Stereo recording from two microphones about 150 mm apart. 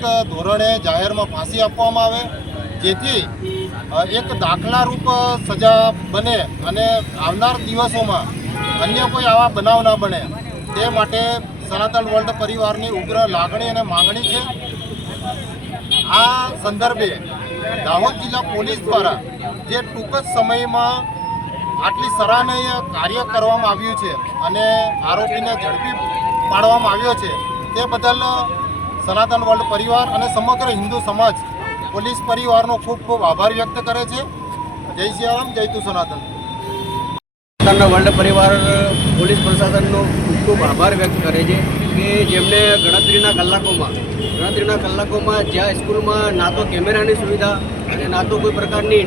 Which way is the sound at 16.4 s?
40° right (ahead or behind).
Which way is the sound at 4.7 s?
40° right (ahead or behind).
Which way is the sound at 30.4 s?
45° right (ahead or behind).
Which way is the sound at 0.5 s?
25° right (ahead or behind).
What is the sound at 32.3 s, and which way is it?
Speech, 45° right (ahead or behind).